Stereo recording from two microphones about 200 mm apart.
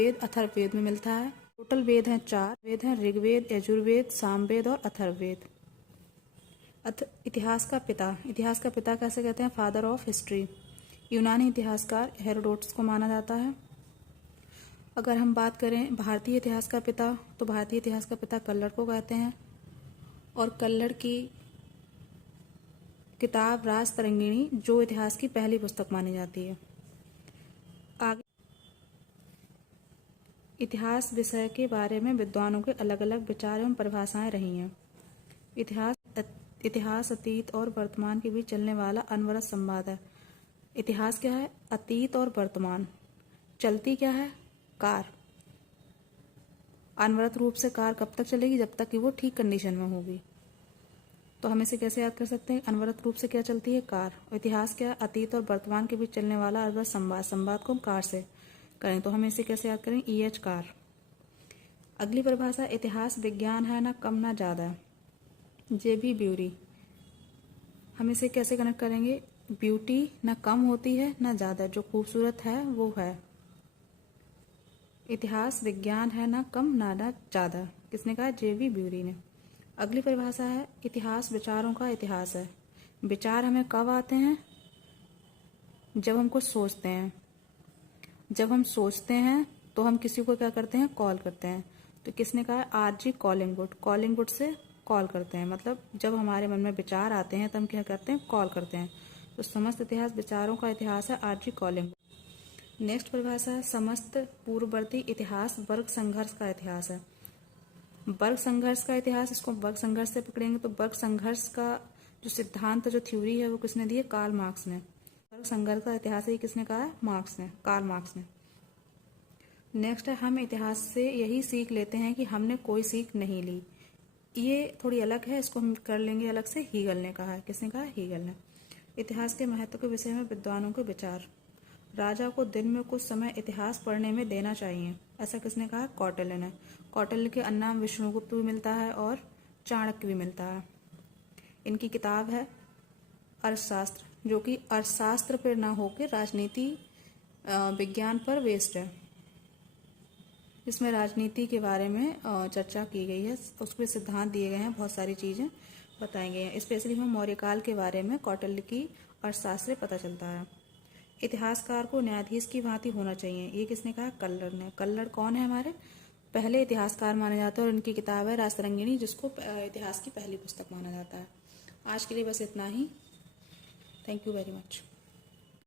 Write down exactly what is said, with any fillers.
वेद अथर्ववेद में मिलता है। टोटल वेद हैं चार वेद हैं, ऋग्वेद, यजुर्वेद, सामवेद और अथर्ववेद। अथ इतिहास का पिता, इतिहास का पिता कैसे कहते हैं? Father of history. यूनानी इतिहासकार हेरोडोटस को माना जाता है। अगर हम बात करें भारतीय इतिहास का पिता, तो भारतीय इतिहास का पिता कल्लड़ को कहते हैं। और कल्लड़ की किताब राजतरंगिणी जो इतिहास की पहली पुस्तक मानी जाती है। आगे इतिहास विषय के बारे में विद्वानों के अलग अलग विचार एवं परिभाषाएं रही हैं। इतिहास इतिहास अतीत और वर्तमान के बीच चलने वाला अनवरत संवाद है। इतिहास क्या है? अतीत और वर्तमान। चलती क्या है? कार। अनवरत रूप से कार कब तक चलेगी? जब तक कि वो ठीक कंडीशन में होगी। तो हम इसे कैसे याद कर सकते हैं? अनवरत रूप से क्या चलती है? कार। इतिहास क्या है? अतीत और वर्तमान के बीच चलने वाला अनवरत संवाद। संवाद को हम कार से करें तो हम इसे कैसे याद करें? E H car. अगली परिभाषा, इतिहास विज्ञान है, ना कम ना ज्यादा। जे बी ब्यूरी। हम इसे कैसे कनेक्ट करेंगे? ब्यूटी ना कम होती है ना ज्यादा, जो खूबसूरत है वो है। इतिहास विज्ञान है, ना कम ना ना ज्यादा। किसने कहा? जे बी ब्यूरी ने। अगली परिभाषा है, इतिहास विचारों का इतिहास है। विचार हमें कब आते हैं? जब हम कुछ सोचते हैं। जब हम सोचते हैं तो हम किसी को क्या करते हैं? कॉल करते हैं। तो किसने कहा? R G Collingwood. कॉलिंगवुड से कॉल करते हैं, मतलब जब हमारे मन में विचार आते हैं तब हम क्या करते हैं? कॉल करते हैं। तो समस्त इतिहास विचारों का इतिहास है, आर जी कॉलिंगवुड। नेक्स्ट परिभाषा है, समस्त पूर्ववर्ती इतिहास वर्ग संघर्ष का इतिहास है। वर्ग संघर्ष का इतिहास, इसको वर्ग संघर्ष से पकड़ेंगे तो वर्ग संघर्ष का जो सिद्धांत जो थ्योरी है वो किसने दी है? कार्ल मार्क्स ने। वर्ग संघर्ष का इतिहास है, किसने कहा है? मार्क्स ने, कार्ल मार्क्स ने। नेक्स्ट है, हम इतिहास से यही सीख लेते हैं कि हमने कोई सीख नहीं ली। ये थोड़ी अलग है, इसको हम कर लेंगे अलग से। हीगल ने कहा है। किसने कहा? हीगल ने। इतिहास के महत्व के विषय में विद्वानों के विचार। राजा को दिन में कुछ समय इतिहास पढ़ने में देना चाहिए, ऐसा किसने कहा? कौटिल्य ने। कौटिल्य के अन्नाम विष्णुगुप्त भी मिलता है और चाणक्य भी मिलता है। इनकी किताब है अर्थशास्त्र, जो कि अर्थशास्त्र पर ना होकर राजनीति विज्ञान पर बेस्ड है। इसमें राजनीति के बारे में चर्चा की गई है, उसके सिद्धांत दिए गए हैं, बहुत सारी चीजें बताई गई हैं। स्पेशली हमें मौर्यकाल के बारे में कौटिल्य की अर्थशास्त्र पता चलता है। इतिहासकार को न्यायाधीश की भांति होना चाहिए, ये किसने कहा? कल्लड़ ने। कल्लड़ कौन है? हमारे पहले इतिहासकार माने जाते हैं और इनकी किताब है राजतरंगिणी, जिसको इतिहास की पहली पुस्तक माना जाता है। आज के लिए बस इतना ही। Thank you very much.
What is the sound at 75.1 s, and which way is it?
A woman's voice, 50° left (ahead or behind).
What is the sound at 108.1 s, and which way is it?
Speech, 55° left (ahead or behind).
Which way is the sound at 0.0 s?
50° left (ahead or behind).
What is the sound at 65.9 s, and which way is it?
A woman's voice, 45° left (ahead or behind).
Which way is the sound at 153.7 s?
50° left (ahead or behind).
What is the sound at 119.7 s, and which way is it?
Speech, 50° left (ahead or behind).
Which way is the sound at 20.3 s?
45° left (ahead or behind).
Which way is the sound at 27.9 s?
50° left (ahead or behind).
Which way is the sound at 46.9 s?
50° left (ahead or behind).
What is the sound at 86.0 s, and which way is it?
Speech, 55° left (ahead or behind).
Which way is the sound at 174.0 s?
45° left (ahead or behind).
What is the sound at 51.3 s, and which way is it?
A woman's voice, 50° left (ahead or behind).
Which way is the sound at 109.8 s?
55° left (ahead or behind).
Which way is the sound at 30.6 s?
50° left (ahead or behind).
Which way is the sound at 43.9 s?
55° left (ahead or behind).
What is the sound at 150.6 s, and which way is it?
A woman's voice, 50° left (ahead or behind).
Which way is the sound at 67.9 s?
50° left (ahead or behind).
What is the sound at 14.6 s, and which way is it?
A woman's voice, 50° left (ahead or behind).